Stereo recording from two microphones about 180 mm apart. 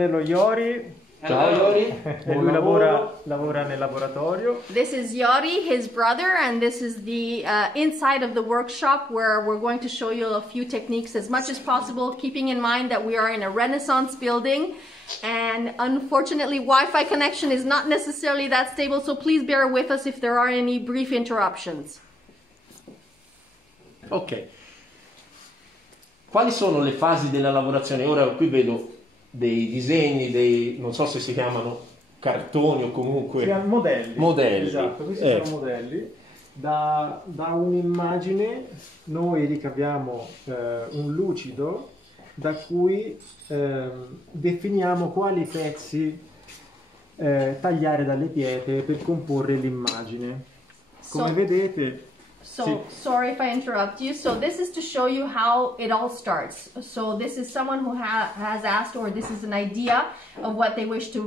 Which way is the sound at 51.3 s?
25° right (ahead or behind).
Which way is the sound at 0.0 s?
5° right (ahead or behind).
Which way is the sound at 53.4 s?
10° right (ahead or behind).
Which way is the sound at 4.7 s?
Centre (ahead or behind).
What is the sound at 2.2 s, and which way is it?
A woman's voice, 5° right (ahead or behind).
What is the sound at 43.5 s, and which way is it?
Speech, 25° right (ahead or behind).